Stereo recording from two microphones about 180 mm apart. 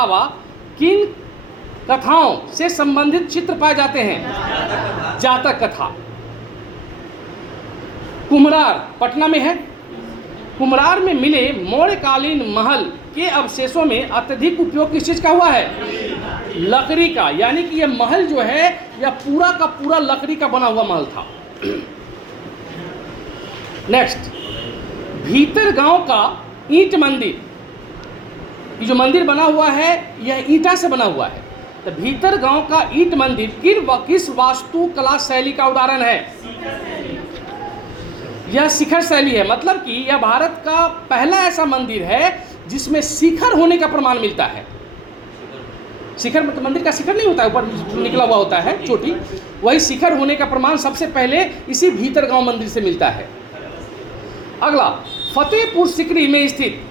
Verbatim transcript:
अलावा किन कथाओं से संबंधित चित्र पाए जाते हैं? जातक कथा। कुम्हरार पटना में है। कुम्हरार में मिले मौर्यकालीन महल के अवशेषों में अत्यधिक उपयोग किस चीज़ का हुआ है? लकड़ी का। यानी कि यह महल जो है यह पूरा का पूरा लकड़ी का बना हुआ महल था। नेक्स्ट, भीतर गांव का ईंट मंदिर, ये जो मंदिर बना हुआ है यह ईंटा से बना हुआ है। तो भीतर गांव का ईंट मंदिर किन किस वास्तुकला शैली का उदाहरण है? यह शिखर शैली है। मतलब कि यह भारत का पहला ऐसा मंदिर है जिसमें शिखर होने का प्रमाण मिलता है। शिखर मतलब मंदिर का शिखर नहीं होता है, ऊपर निकला हुआ होता है चोटी, वही शिखर होने का प्रमाण सबसे पहले इसी भीतर गांव मंदिर से मिलता है। अगला, फतेहपुर सिकरी में स्थित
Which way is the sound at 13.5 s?
50° left (ahead or behind).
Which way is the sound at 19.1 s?
30° left (ahead or behind).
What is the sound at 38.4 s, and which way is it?
A woman's voice, 50° left (ahead or behind).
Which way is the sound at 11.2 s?
45° left (ahead or behind).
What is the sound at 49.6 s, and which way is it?
A woman's voice, 55° left (ahead or behind).